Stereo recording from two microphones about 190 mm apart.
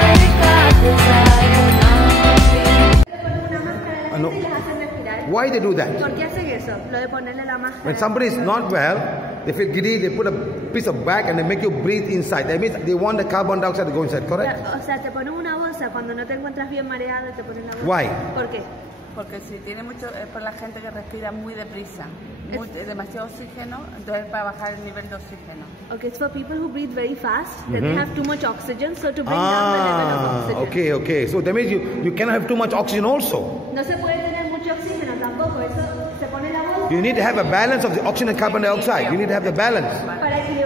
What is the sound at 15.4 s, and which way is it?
A woman's voice, 65° right (ahead or behind).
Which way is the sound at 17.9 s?
5° left (ahead or behind).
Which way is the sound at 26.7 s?
65° right (ahead or behind).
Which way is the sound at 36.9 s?
Centre (ahead or behind).